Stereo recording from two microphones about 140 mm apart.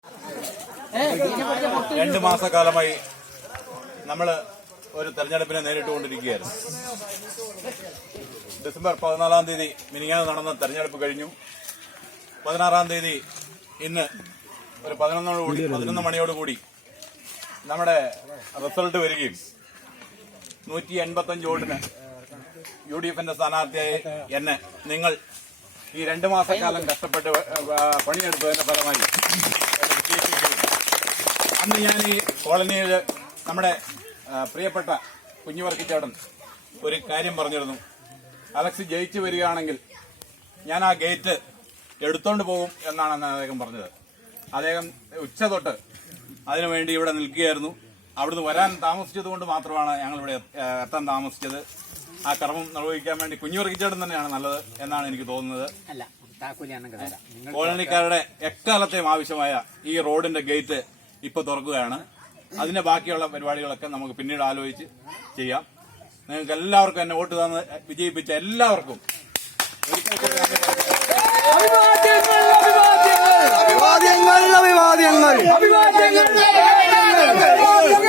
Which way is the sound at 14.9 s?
20° right (ahead or behind).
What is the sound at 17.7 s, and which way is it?
A man's voice, 15° right (ahead or behind).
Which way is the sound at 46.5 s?
15° right (ahead or behind).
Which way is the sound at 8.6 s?
25° right (ahead or behind).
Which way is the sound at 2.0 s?
20° right (ahead or behind).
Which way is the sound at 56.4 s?
Centre (ahead or behind).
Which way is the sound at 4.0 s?
15° right (ahead or behind).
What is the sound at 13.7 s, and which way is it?
Speech, 90° right.